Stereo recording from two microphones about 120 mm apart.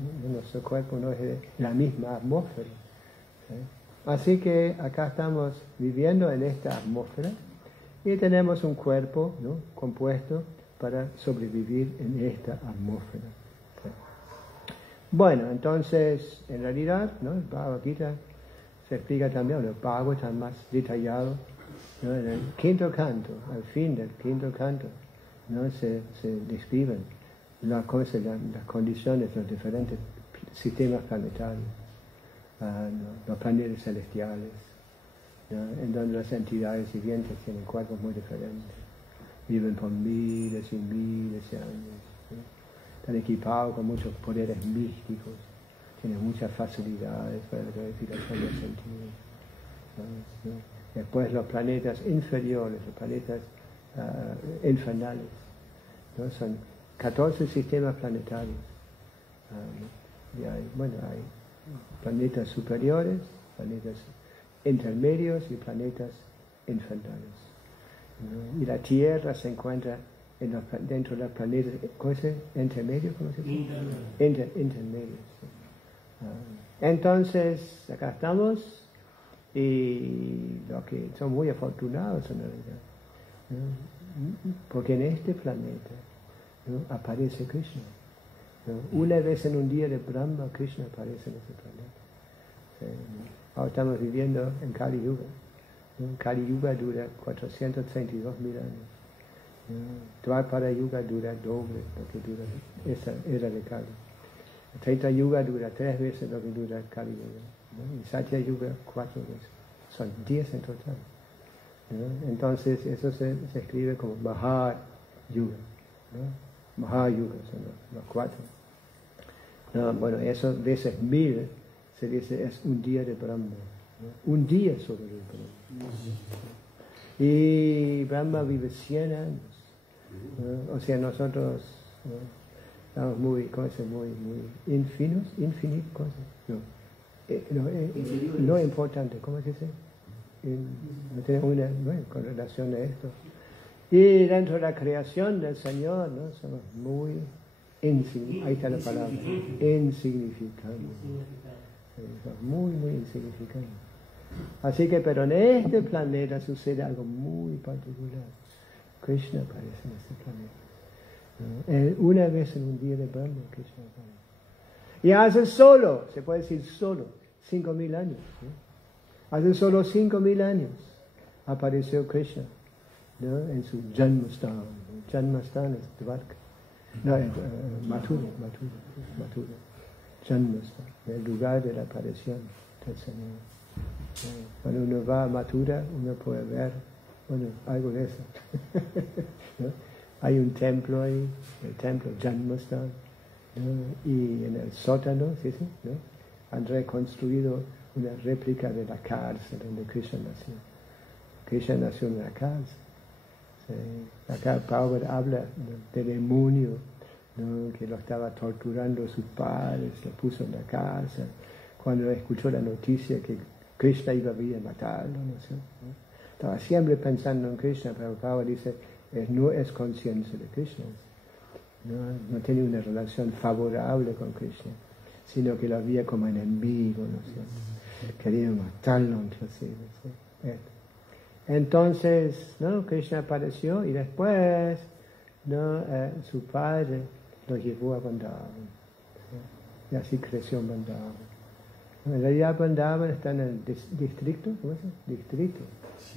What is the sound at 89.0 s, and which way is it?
Speech, 25° left (ahead or behind).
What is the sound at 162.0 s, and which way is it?
A man's voice, 25° left (ahead or behind).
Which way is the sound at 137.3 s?
25° left (ahead or behind).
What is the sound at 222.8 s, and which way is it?
Speech, 20° left (ahead or behind).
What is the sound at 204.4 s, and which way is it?
Speech, 25° left (ahead or behind).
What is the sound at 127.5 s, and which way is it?
Speech, 25° left (ahead or behind).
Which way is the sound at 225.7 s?
20° left (ahead or behind).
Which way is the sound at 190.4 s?
30° left (ahead or behind).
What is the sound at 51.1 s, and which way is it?
Speech, 20° left (ahead or behind).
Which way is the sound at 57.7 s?
25° left (ahead or behind).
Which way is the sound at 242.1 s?
25° left (ahead or behind).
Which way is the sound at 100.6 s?
25° left (ahead or behind).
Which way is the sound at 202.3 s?
30° left (ahead or behind).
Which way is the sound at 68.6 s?
25° left (ahead or behind).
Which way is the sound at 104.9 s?
30° left (ahead or behind).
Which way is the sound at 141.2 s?
25° left (ahead or behind).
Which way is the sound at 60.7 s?
25° left (ahead or behind).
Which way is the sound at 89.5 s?
25° left (ahead or behind).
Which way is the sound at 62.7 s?
25° left (ahead or behind).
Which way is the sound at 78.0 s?
25° left (ahead or behind).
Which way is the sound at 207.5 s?
25° left (ahead or behind).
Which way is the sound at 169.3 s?
25° left (ahead or behind).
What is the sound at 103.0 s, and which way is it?
Speech, 25° left (ahead or behind).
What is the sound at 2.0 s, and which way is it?
Speech, 15° left (ahead or behind).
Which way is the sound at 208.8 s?
20° left (ahead or behind).